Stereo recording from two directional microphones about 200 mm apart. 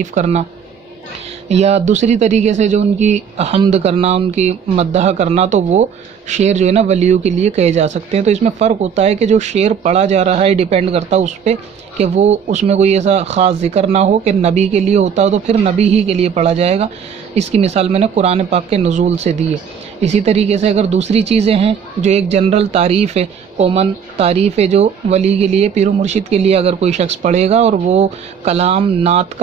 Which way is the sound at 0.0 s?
35° right (ahead or behind).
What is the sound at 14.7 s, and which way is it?
Speech, 35° right (ahead or behind).